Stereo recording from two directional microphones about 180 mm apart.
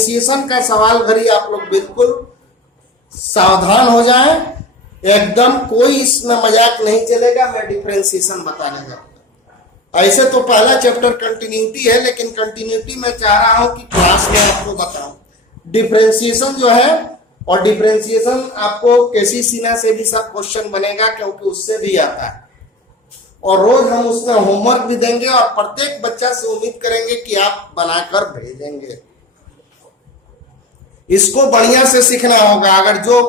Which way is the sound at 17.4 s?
25° left (ahead or behind).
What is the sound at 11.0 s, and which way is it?
Speech, 50° left (ahead or behind).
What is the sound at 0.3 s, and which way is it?
Speech, 25° left (ahead or behind).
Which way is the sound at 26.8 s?
45° left (ahead or behind).